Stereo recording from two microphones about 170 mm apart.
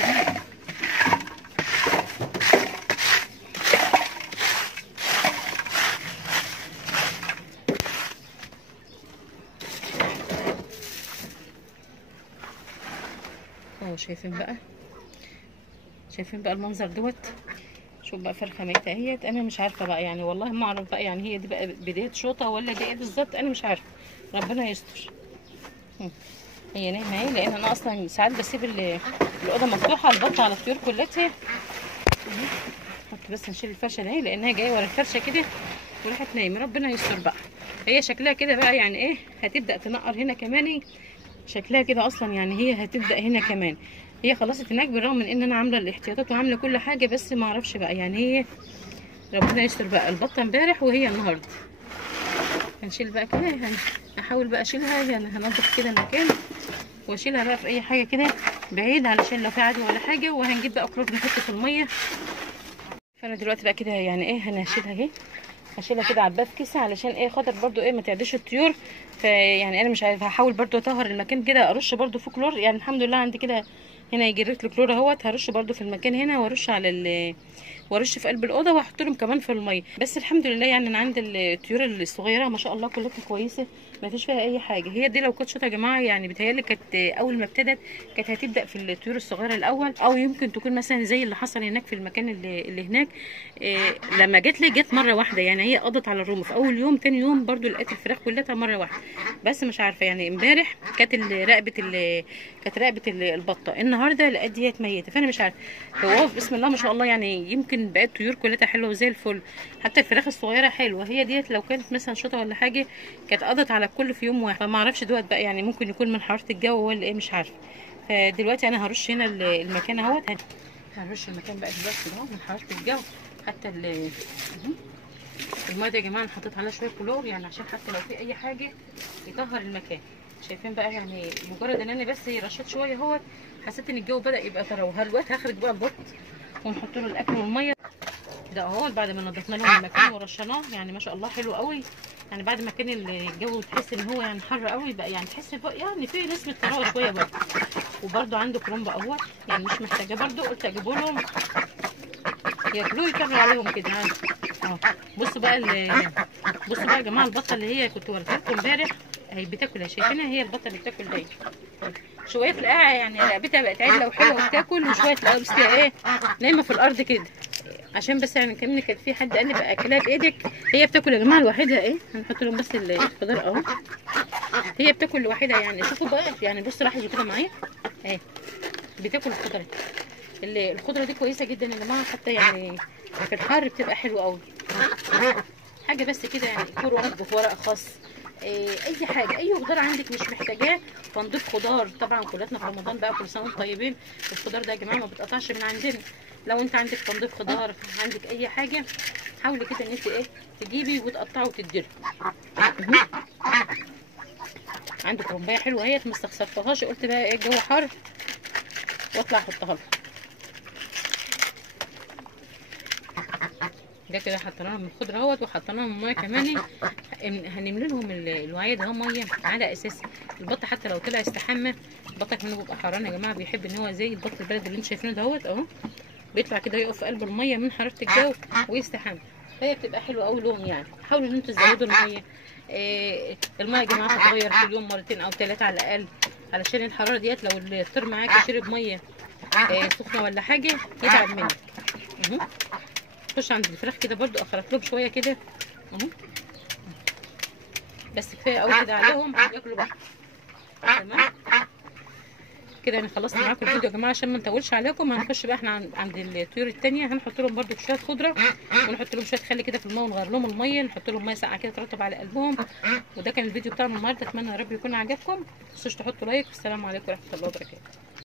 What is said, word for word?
اهو شايفين بقى شايفين بقى المنظر دوت. شوف بقى فرخه ميته اهيت. انا مش عارفه بقى يعني، والله ما اعرف بقى يعني هي دي بقى بدايه شوطه ولا دي ايه بالظبط، انا مش عارفه، ربنا يستر. هي نايمه اهي، لان انا اصلا ساعات بسيب الاوضه مفتوحه البط على الطيور كلها. حط بس نشيل الفرشه دي لانها جايه ورا الفرشه كده وراحت نايمه، ربنا يستر بقى. هي شكلها كده بقى يعني ايه، هتبدا تنقر هنا كمان، شكلها كده اصلا يعني هي هتبدا هنا كمان. هي خلصت هناك بالرغم من ان انا عامله الاحتياطات وعامله كل حاجه، بس ما اعرفش بقى يعني هي ربنا يستر بقى. البطه امبارح وهي النهارده. هنشيل بقى كده، هحاول بقى اشيلها يعني، هنضف كده المكان واشيلها بقى في اي حاجه كده بعيد علشان لو في عدوى ولا حاجه. وهنجيب بقى كلور نحط في الميه. فانا دلوقتي بقى كده يعني ايه هنشيلها اهي، هشيلها كده على الباب كيسه علشان ايه خاطر برده ايه ما تعديش الطيور. فيعني انا مش عارفه، هحاول برده اطهر المكان كده، ارش برده في كلور. يعني الحمد لله عندي كده هنا يجريت الكلور اهوت، هرش برده في المكان هنا وارش على ال وارش في قلب الاوضه واحط لهم كمان في الميه. بس الحمد لله يعني انا عندي الطيور الصغيره ما شاء الله كلها كويسه، ما فيش فيها اي حاجه. هي دي لو كانت شوطه يا جماعه يعني بتهيالي كانت اول ما ابتدت كانت هتبدا في الطيور الصغيره الاول، او يمكن تكون مثلا زي اللي حصل هناك في المكان اللي, اللي هناك. إيه لما جت لي جت مره واحده، يعني هي قضت على الروم في اول يوم، تاني يوم برده لقيت الفراخ كلها مره واحده. بس مش عارفه يعني امبارح كانت رقبه كانت رقبه البطه، النهارده لقيت ديت ميته. فانا مش عارفه، هو بسم الله ما شاء الله يعني يمكن بقت الطيور كلها حلوه وزي الفل، حتى الفراخ الصغيره حلوه. هي ديت لو كانت مثلا شوطه ولا حاجه كانت قضت على الكل في يوم واحد. فما اعرفش دوت بقى يعني ممكن يكون من حراره الجو ولا ايه مش عارفه. فدلوقتي انا هرش هنا المكان اهوت، هنرش المكان بقى دلوقتي اهو من حراره الجو. حتى الميه دي يا جماعه انا حطيت عليها شويه كلور يعني عشان حتى لو في اي حاجه يطهر المكان. شايفين بقى يعني مجرد ان انا بس رشيت شويه اهوت حسيت ان الجو بدا يبقى تروه. دلوقتي هخرج بقى البط ونحط له الاكل والميه ده اهو بعد ما نضفنا لهم المكان ورشناه. يعني ما شاء الله حلو قوي، يعني بعد ما كان الجو تحس ان هو يعني حر قوي بقى يعني تحس بقى يعني في نسبه طراوه شويه برده. وبرده عنده كرومب اهوت يعني مش محتاجه برده، قلت اجيبه لهم ياكلوه يكمل عليهم كده اه. بصوا بقى بصوا بقى يا جماعه البطه اللي هي كنت وريتها لكم امبارح هي بتاكل، شايفينها هي البطه اللي بتاكل دي. شويه تلاقيها يعني رقبتها بقت عدله وحلوه وبتاكل، وشويه تلاقيها بس ايه نايمه في الارض كده. عشان بس يعني كمان كانت في حد قال لي بقى اكلها بايدك، هي بتاكل يا جماعه لوحدها ايه. هنحط لهم بس الخضار اهو، هي بتاكل لوحدها يعني. شوفوا بقى يعني بصوا لاحظوا كده معايا اهي بتاكل الخضره. الخضره دي كويسه جدا يا جماعه، حتى يعني في الحر بتبقى حلوه قوي. حاجه بس كده يعني كرنب ورق خاص إيه اي حاجه، اي خضار عندك مش محتاجاه فنضيف خضار. طبعا كلاتنا في رمضان بقى كل سنه وانتم طيبين، الخضار ده يا جماعه ما بتقطعش من عندنا. لو انت عندك تنظيف خضار عندك اي حاجه حاولي كده ان انت ايه تجيبي وتقطعي وتديري. عندك رمبايه حلوه اهي ما استخسرتهاش، قلت بقى ايه الجو حر واطلع احطها لها. ده كده حطينا لهم الخضره اهوت وحطينا لهم ميه كمان. هنملي لهم الوعيه ده ميه على اساس البط حتى لو طلع يستحمى. البط كمان بيبقى حران يا جماعه، بيحب ان هو زي البط البلد اللي انتم شايفينه دهوت اهو، بيطلع كده يقف في قلب الميه من حراره الجو ويستحمى. فهي بتبقى حلوه قوي لهم يعني. حاولوا ان انتوا تزودوا الميه. إيه الميه يا جماعه هتتغير في اليوم مرتين او ثلاثه على الاقل، علشان الحراره ديت لو الطير معاكي شرب ميه إيه سخنه ولا حاجه يتعب منك. اهو خش عند الفراخ كده برضو اخرط لهم شويه كده اهو، بس كفايه قوي كده عليهم ياكلوا بقى. تمام كده انا خلصت معاكم الفيديو يا جماعه عشان ما نطولش عليكم. هنخش بقى احنا عند الطيور الثانيه، هنحط لهم برده شويه خضره ونحط لهم شويه خل كده في الميه ونغير لهم الميه، نحط لهم ميه ساقعه كده ترطب على قلبهم. وده كان الفيديو بتاعنا النهارده، اتمنى يا رب يكون عجبكم. ما تنسوش تحطوا لايك، والسلام عليكم ورحمه الله وبركاته.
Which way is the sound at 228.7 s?
60° left (ahead or behind).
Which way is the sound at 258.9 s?
75° left (ahead or behind).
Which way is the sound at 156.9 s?
50° left (ahead or behind).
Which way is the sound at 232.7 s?
90° left.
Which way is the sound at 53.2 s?
70° left (ahead or behind).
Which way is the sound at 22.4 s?
40° left (ahead or behind).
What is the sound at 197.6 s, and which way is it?
Speech, 65° left (ahead or behind).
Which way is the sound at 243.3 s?
90° left.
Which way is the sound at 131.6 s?
85° left.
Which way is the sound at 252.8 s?
70° left (ahead or behind).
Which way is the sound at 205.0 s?
90° left.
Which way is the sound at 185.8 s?
90° left.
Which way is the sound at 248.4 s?
90° left.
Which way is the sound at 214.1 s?
85° left.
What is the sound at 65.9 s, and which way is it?
Speech, 40° right (ahead or behind).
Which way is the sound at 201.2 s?
90° left.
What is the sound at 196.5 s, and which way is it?
Speech, 90° left.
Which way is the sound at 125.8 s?
90° left.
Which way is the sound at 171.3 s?
50° left (ahead or behind).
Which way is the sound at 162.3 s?
40° left (ahead or behind).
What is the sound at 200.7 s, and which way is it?
Speech, 90° left.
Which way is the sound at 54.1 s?
90° left.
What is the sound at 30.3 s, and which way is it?
Speech, 50° left (ahead or behind).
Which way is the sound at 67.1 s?
40° right (ahead or behind).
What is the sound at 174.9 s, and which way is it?
Speech, 75° left (ahead or behind).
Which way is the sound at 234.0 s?
25° left (ahead or behind).